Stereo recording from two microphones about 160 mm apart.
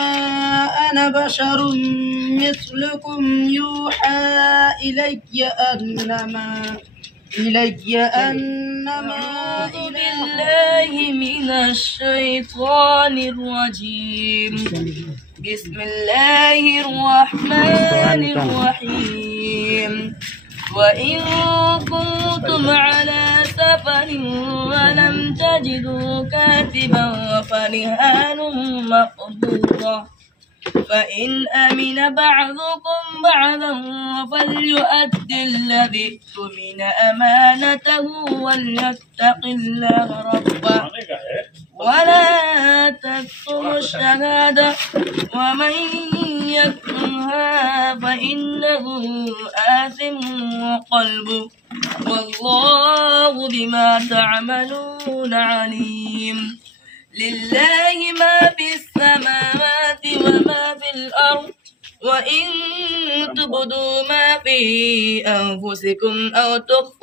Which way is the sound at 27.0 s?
35° right (ahead or behind).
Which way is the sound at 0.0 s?
30° right (ahead or behind).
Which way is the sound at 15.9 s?
25° right (ahead or behind).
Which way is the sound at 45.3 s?
45° right (ahead or behind).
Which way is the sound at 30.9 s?
30° right (ahead or behind).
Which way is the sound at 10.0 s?
30° right (ahead or behind).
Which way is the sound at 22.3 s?
35° right (ahead or behind).